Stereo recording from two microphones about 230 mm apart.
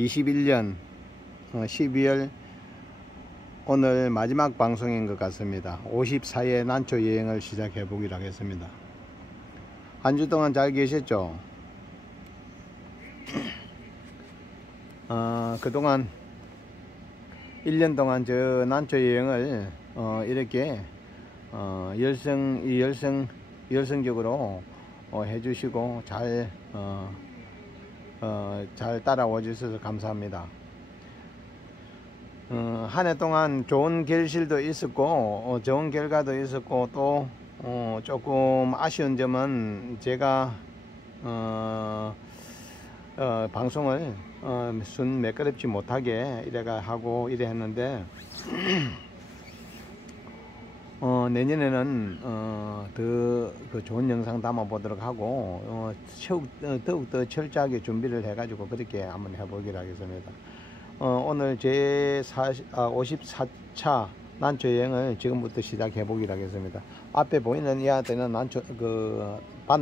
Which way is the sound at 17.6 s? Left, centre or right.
Centre.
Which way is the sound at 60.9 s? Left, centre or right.
Centre.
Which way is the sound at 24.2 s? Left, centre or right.
Left.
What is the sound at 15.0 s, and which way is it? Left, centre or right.
Speech, centre.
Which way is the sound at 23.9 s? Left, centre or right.
Centre.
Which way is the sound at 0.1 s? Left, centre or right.
Centre.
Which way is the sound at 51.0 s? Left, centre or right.
Centre.